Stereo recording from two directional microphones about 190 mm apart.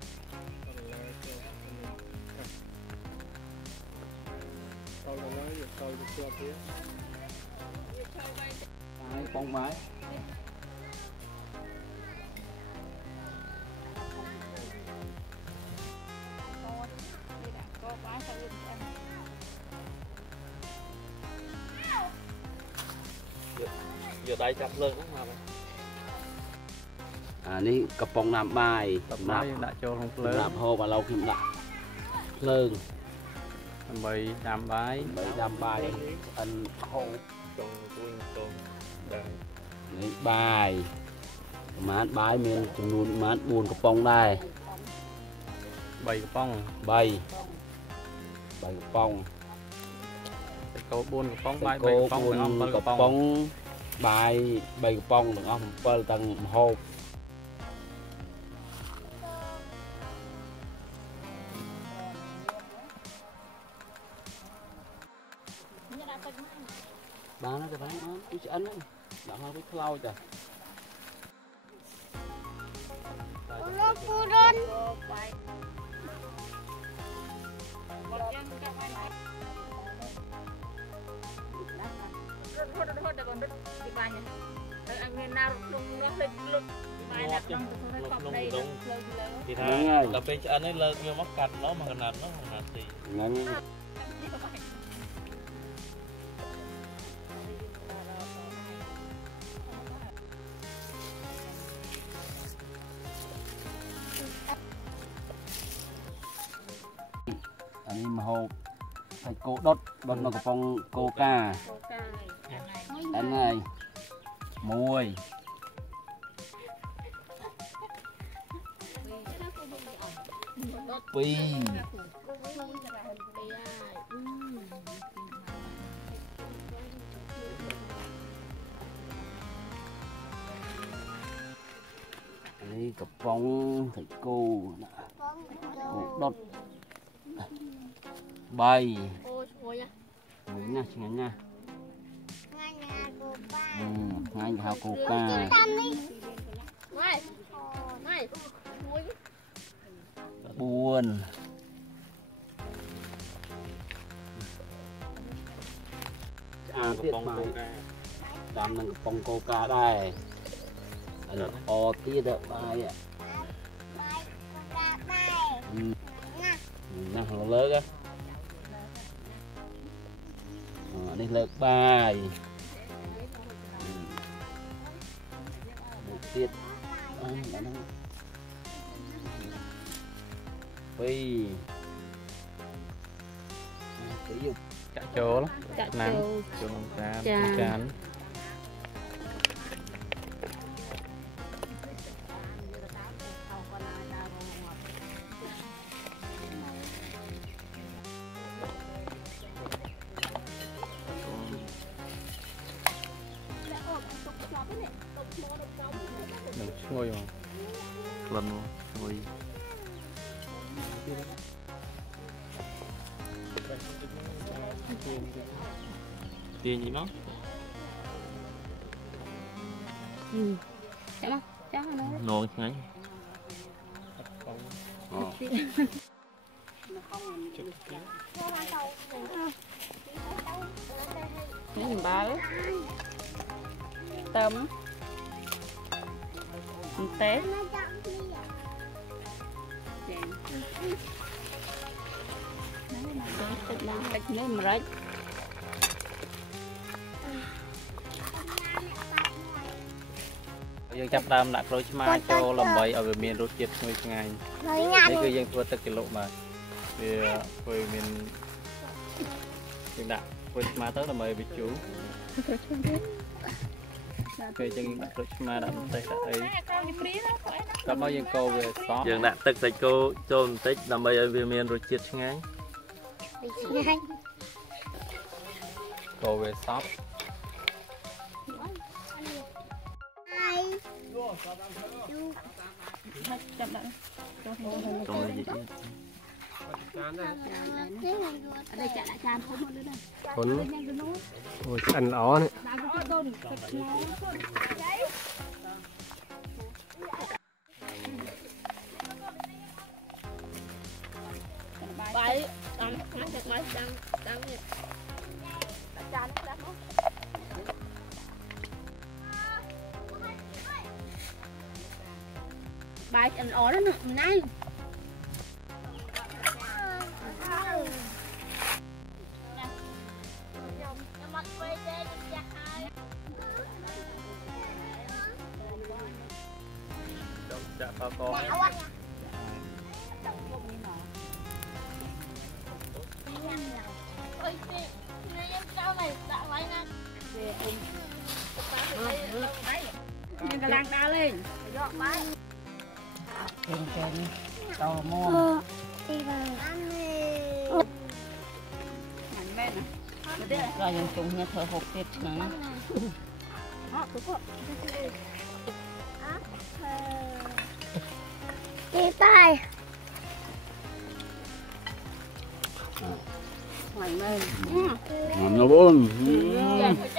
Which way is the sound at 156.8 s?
25° right (ahead or behind).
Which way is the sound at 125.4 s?
Centre (ahead or behind).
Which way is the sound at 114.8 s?
15° right (ahead or behind).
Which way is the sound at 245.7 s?
5° left (ahead or behind).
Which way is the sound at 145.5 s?
25° left (ahead or behind).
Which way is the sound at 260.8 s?
Centre (ahead or behind).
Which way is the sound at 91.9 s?
35° right (ahead or behind).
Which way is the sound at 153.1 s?
Centre (ahead or behind).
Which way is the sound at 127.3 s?
Centre (ahead or behind).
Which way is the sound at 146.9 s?
45° left (ahead or behind).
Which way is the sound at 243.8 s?
30° left (ahead or behind).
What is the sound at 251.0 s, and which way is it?
Speech, 5° right (ahead or behind).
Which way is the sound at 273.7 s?
50° right (ahead or behind).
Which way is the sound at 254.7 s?
10° left (ahead or behind).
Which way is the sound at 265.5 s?
Centre (ahead or behind).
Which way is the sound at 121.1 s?
25° right (ahead or behind).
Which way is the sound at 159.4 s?
25° right (ahead or behind).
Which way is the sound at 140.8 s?
5° left (ahead or behind).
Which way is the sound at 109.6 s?
15° right (ahead or behind).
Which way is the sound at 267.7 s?
5° right (ahead or behind).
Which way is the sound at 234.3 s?
25° left (ahead or behind).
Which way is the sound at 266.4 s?
45° right (ahead or behind).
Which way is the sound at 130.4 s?
Centre (ahead or behind).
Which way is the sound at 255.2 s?
5° right (ahead or behind).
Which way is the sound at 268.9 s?
5° right (ahead or behind).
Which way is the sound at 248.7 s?
Centre (ahead or behind).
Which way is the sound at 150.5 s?
20° right (ahead or behind).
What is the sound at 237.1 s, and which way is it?
Speech, 40° left (ahead or behind).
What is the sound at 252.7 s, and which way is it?
Speech, centre (ahead or behind).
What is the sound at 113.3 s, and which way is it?
Speech, 15° right (ahead or behind).